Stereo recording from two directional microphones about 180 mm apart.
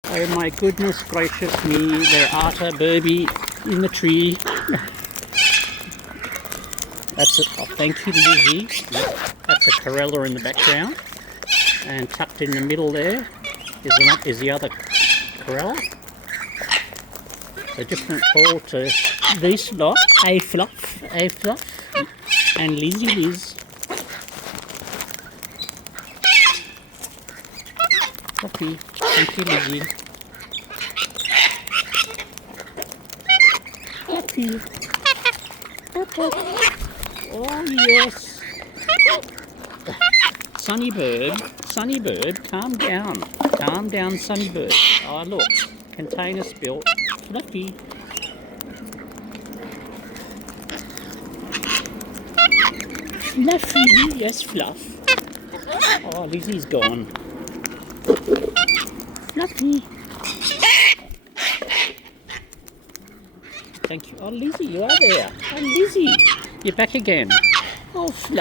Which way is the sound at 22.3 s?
35° left (ahead or behind).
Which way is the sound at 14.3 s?
25° left (ahead or behind).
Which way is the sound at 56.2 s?
45° left (ahead or behind).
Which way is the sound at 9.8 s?
15° left (ahead or behind).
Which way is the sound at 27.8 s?
20° right (ahead or behind).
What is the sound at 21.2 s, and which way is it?
Speech, 25° left (ahead or behind).